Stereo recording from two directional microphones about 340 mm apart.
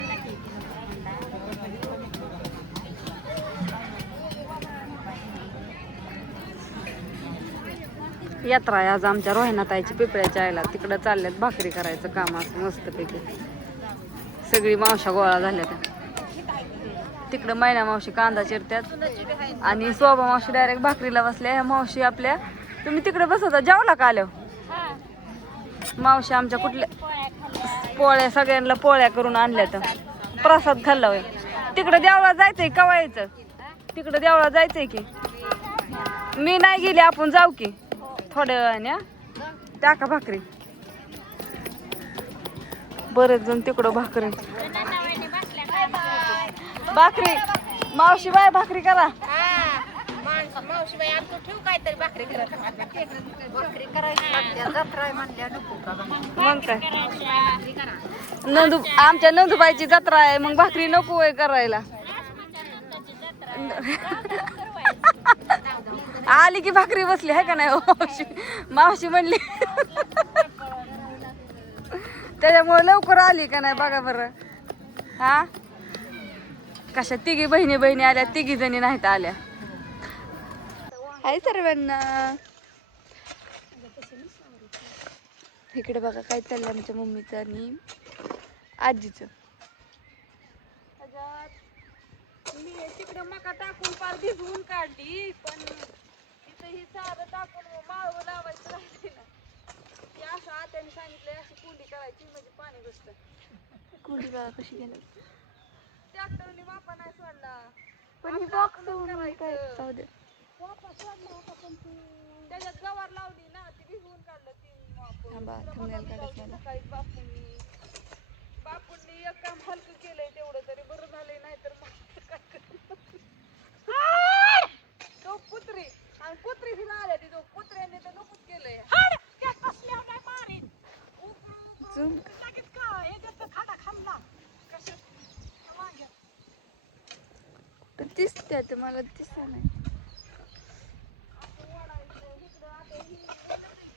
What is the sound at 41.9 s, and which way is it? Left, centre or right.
Run, centre.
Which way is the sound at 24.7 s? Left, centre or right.
Centre.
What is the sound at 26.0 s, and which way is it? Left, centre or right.
Speech, centre.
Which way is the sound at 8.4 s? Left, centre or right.
Centre.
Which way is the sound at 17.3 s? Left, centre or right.
Centre.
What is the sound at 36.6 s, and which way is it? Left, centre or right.
Speech, centre.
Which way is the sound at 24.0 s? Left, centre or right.
Centre.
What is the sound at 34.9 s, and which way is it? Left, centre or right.
Music, right.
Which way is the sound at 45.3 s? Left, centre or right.
Left.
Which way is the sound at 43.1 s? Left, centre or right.
Centre.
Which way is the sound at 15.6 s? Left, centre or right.
Right.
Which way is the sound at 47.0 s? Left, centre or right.
Centre.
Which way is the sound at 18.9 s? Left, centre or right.
Right.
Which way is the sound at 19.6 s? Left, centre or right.
Centre.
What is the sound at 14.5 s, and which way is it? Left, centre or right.
Speech, centre.